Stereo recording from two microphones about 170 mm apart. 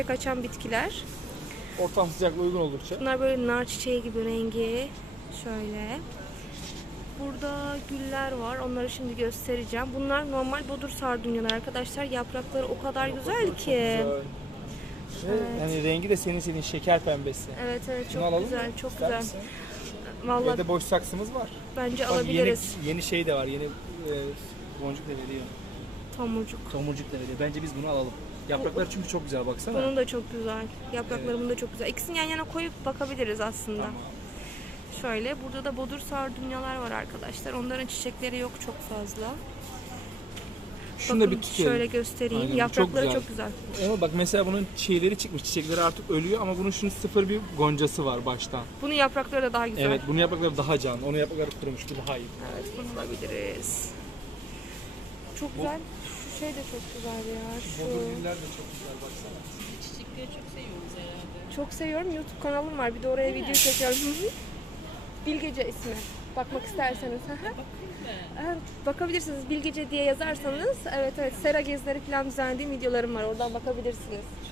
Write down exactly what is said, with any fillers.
Kaçan bitkiler. Ortam sıcaklığı uygun oldukça. Bunlar böyle nar çiçeği gibi rengi. Şöyle. Burada güller var. Onları şimdi göstereceğim. Bunlar normal bodur sardunyalar arkadaşlar. Yaprakları o kadar güzel ki. Güzel. Evet. Yani rengi de senin senin şeker pembesi. Evet evet çok güzel, çok güzel. Misin? Vallahi evde boş saksımız var. Bence bak, alabiliriz. Yeni, yeni şey de var. Yeni e, boncuk da veriyor. Tomurcuk. Tomurcuk da veriyor. Bence biz bunu alalım. Yaprakları çünkü çok güzel baksana. Bunun da çok güzel. Yaprakları bunun evet. da çok güzel. İkisini yan yana koyup bakabiliriz aslında. Tamam. Şöyle burada da bodur sardunyalar var arkadaşlar. Onların çiçekleri yok çok fazla. Şunu bakın, da bir tutuyorum. Şöyle göstereyim. Aynen, yaprakları çok güzel. çok güzel. Ama bak mesela bunun çiğleri çıkmış. Çiçekleri artık ölüyor ama bunun şunun sıfır bir goncası var baştan. Bunun yaprakları da daha güzel. Evet, bunun yaprakları daha can. Onun yaprakları kurumuş. Bu daha iyi. Evet, bunu alabiliriz. Çok güzel. Şu şey de çok güzel ya. Şu bodurgüller de çok güzel baksana. Çiçekleri çok seviyoruz herhalde. Çok seviyorum. YouTube kanalım var. Bir de oraya video çekiyorum. Bilgece ismi. Bakmak isterseniz. Evet, bakabilirsiniz. Bilgece diye yazarsanız. Evet evet. Sera gezileri falan düzenlediğim videolarım var. Oradan bakabilirsiniz.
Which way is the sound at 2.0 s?
45° right (ahead or behind).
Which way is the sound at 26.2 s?
15° right (ahead or behind).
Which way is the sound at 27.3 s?
85° right.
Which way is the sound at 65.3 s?
20° left (ahead or behind).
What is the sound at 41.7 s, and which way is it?
Speech, 5° right (ahead or behind).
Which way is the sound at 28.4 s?
70° right (ahead or behind).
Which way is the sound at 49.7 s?
35° right (ahead or behind).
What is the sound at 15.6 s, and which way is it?
Speech, 30° right (ahead or behind).